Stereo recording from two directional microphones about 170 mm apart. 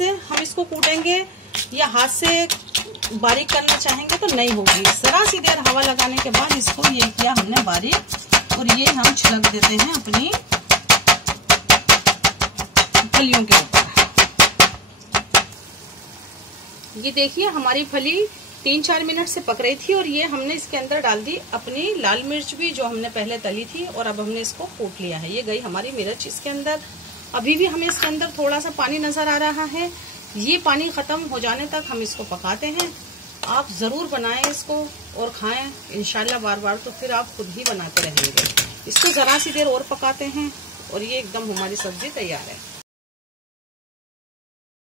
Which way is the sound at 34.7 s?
55° right (ahead or behind).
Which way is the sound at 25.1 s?
45° right (ahead or behind).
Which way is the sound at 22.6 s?
45° right (ahead or behind).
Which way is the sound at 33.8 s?
55° right (ahead or behind).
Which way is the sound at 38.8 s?
55° right (ahead or behind).